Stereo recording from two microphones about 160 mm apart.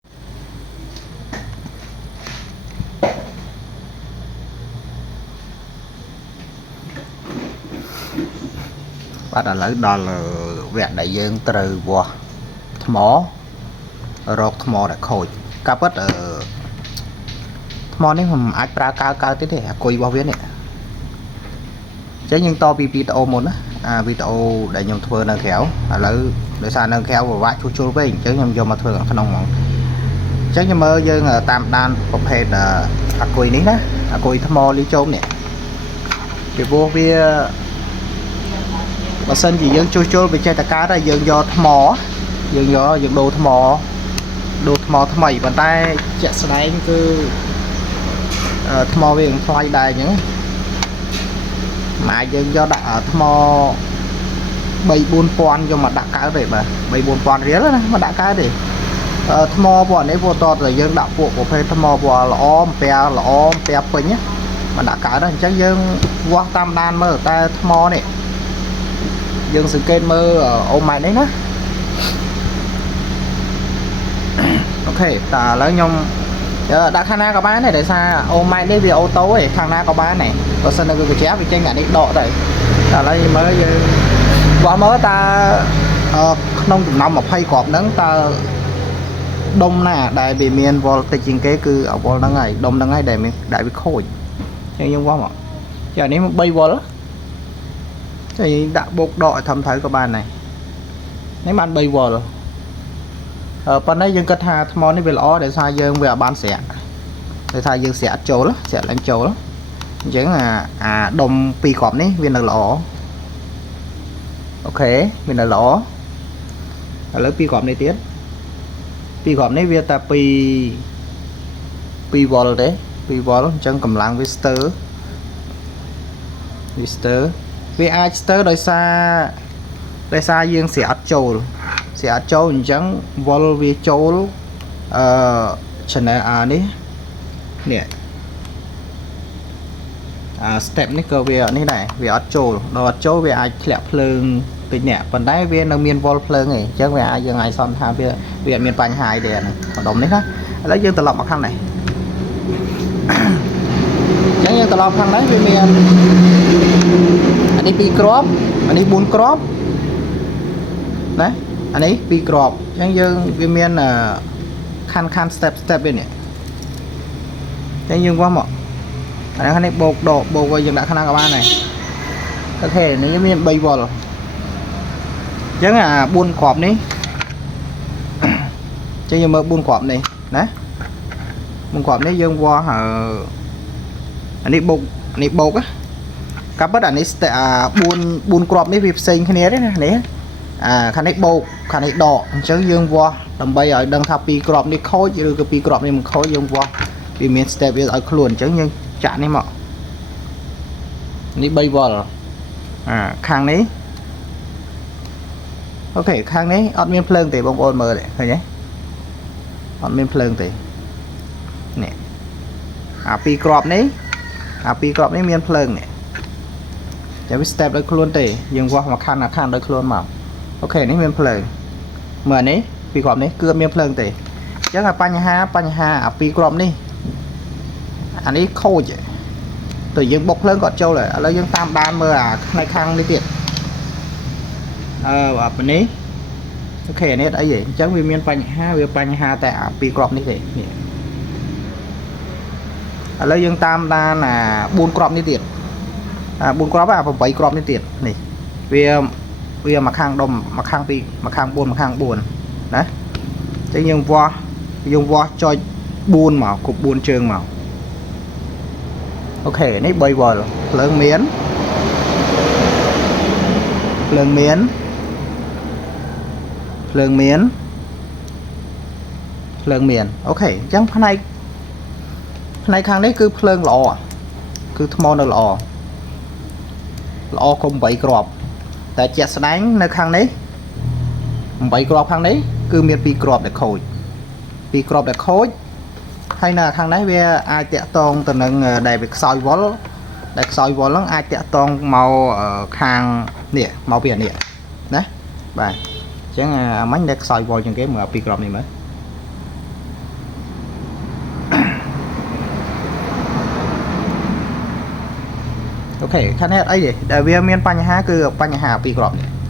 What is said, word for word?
bắt đầu lấy đó là vẹn đại dương từ vò mỏ rột mỏ để khôi cá bớt ở mỏ này mình ách ra cao cao thế thì coi bao biết này chứ nhưng to vì video muốn á video để nhầm thưa nâng khéo lấy để xa nâng khéo và vãi chú chú với chứ nhầm vô mà thưa còn không mỏng chứ nhưng mơ dương ở tam đan một hệ là coi ní đó coi thăm mò lý trốn nè cái vô vi và sân gì dân trôi trôi về chơi ta cá đây dân do thăm mò dân do dân đồ thăm mò đồ thăm mò thăm mày bàn tay chạy xe đánh cứ thăm mò về xoay đài những mà dân do đã thăm mò bay buôn quan cho mà đặt cá để mà bay buôn quan riết đó mà đặt cá để thăm mò bọn ấy vô to rồi dân đạo bộ của phê thăm mò bò là ôm pe là ôm pe phình nhá mà đặt cá đó chắc dân qua tam đan mơ ta thăm mò này dân sự kênh mơ ở ôm mày đấy đó ok ta lấy nhông đã khả năng có bán này để xa ôm mày đấy vì ô tô ấy khả năng có bán này có sân được cái chéo vì trên cả đi độ đây ta lấy mới qua mới ta nông chục năm một phay cọp nắng ta đông nè đại bị miền vol tây chiến kế cứ ở vol đang ngày đông đang ngày để mình đại bị khôi nhưng quá mà giờ nếu bay vol thì đã buộc đội thầm thấy của bạn này nếu bạn bay vol ở bên đây dân cất hà món này về lo để sai dân về bán sẻ để sai dân sẻ trâu lắm sẽ làm trâu lắm chứ là à đông pi cọp đấy viên là lỗ ok viên là lỗ lấy pi cọp này tiếp pi cọp này việc ta pi pi vol đấy pi vol chân cầm lăng Vister Vister vì ai Vister đời xa đời xa dương sẽ trâu sẽ trâu chẳng vol vì trâu ờ chân này à đấy nè à step này cơ về này này về trâu đó trâu về ai lẹ phơi cái nhẹ phần đáy viên đang miền vol phơi này chứ về ai dương ai son tha về viện miền Pành hai đè này hoạt động đấy đó lấy dương từ lọc mặt khăn này chẳng như từ lọc khăn đấy về miền anh đi pi crop anh đi buôn crop đấy anh ấy pi crop chẳng dương về miền là khăn khăn step step bên này thế nhưng quá mọ cái này bột độ bột rồi dừng đã khả năng các bạn này có thể nó giống như bay vào rồi chứ là buôn cọp ní chứ như mà buôn cọp này đấy buôn cọp này dương qua hả anh đi bột này bột á các bạn này sẽ buôn buôn cọp mấy việc sinh cái này đấy à khả năng bột khả năng đỏ chứ dương qua làm bây giờ đang tháp pi cọp đi khối chứ cái pi cọp này mình khối dương qua vì mình step ở luôn chứ nhưng chả này mọ đi bay vào à khang đấy ok khang đấy ọt miên phơn thì bông ôn mờ đấy thôi nhé ọt miên phơn thì nè à pi crop đấy à pi crop đấy miên phơn nè cho biết step đấy luôn thì dừng qua mà khang là khang đấy luôn mà ok đấy miên phơn mờ đấy pi crop đấy cưa miên phơn thì chắc là pan ha pan ha à pi crop đi anh ấy khô chứ từ dương bốc lớn gọt châu lại lấy dương tam đan mơ à này khang đi tiệt ờ và bênนี้ok này đấy vậy chắc vì miền pan ha vì pan ha tại pi crop đi thì lấy dương tam đan là buôn crop đi tiệt à buôn crop à bảy crop đi tiệt này vì vì mà khang đông mà khang pi mà khang buôn mà khang buồn đấy thế nhưng vo dùng vo cho buôn màu cục buôn trường màu ok này bay vào lớn miến lớn miến lớn miến lớn miến ok chẳng phần này phần này khang đấy cứ phơn lọ cứ thmon được lọ lọ cùng bảy crop tại chẹt đánh nơi khang đấy bảy crop khang đấy cứ miền pi crop để khôi pi crop để khôi hay là thằng đấy về ai tẹt tông từ nâng đầy việc soi vó để soi vó lắm ai tẹt tông màu ở khang nè màu biển nè đấy bài chứ là mấy để soi vó những cái mà pi crop này mới ok khán hết ấy gì để về miền pan ha cứ pan hà pi crop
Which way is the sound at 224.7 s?
15° left (ahead or behind).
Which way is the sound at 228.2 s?
25° left (ahead or behind).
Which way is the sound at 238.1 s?
55° left (ahead or behind).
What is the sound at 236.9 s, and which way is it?
Speech, 35° left (ahead or behind).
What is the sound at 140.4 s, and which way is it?
Speech, 45° left (ahead or behind).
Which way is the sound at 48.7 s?
25° left (ahead or behind).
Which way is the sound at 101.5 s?
40° left (ahead or behind).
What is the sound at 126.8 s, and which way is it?
Speech, 30° left (ahead or behind).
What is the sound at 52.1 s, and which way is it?
Speech, 25° left (ahead or behind).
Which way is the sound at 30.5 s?
25° left (ahead or behind).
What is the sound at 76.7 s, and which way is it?
Speech, 25° left (ahead or behind).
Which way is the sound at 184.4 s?
15° left (ahead or behind).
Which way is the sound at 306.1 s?
35° left (ahead or behind).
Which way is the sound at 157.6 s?
30° left (ahead or behind).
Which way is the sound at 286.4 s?
25° left (ahead or behind).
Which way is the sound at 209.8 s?
30° left (ahead or behind).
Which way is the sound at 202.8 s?
5° left (ahead or behind).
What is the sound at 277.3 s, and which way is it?
Speech, 30° left (ahead or behind).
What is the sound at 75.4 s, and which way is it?
Speech, 15° left (ahead or behind).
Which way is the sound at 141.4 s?
25° left (ahead or behind).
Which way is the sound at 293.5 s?
30° left (ahead or behind).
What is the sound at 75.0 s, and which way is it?
Speech, 25° left (ahead or behind).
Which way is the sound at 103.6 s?
30° left (ahead or behind).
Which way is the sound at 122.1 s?
25° left (ahead or behind).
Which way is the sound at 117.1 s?
45° left (ahead or behind).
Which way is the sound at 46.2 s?
35° left (ahead or behind).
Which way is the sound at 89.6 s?
30° left (ahead or behind).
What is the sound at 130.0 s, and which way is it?
Speech, 15° left (ahead or behind).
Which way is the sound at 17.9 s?
25° left (ahead or behind).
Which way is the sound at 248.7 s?
10° left (ahead or behind).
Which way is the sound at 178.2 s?
30° left (ahead or behind).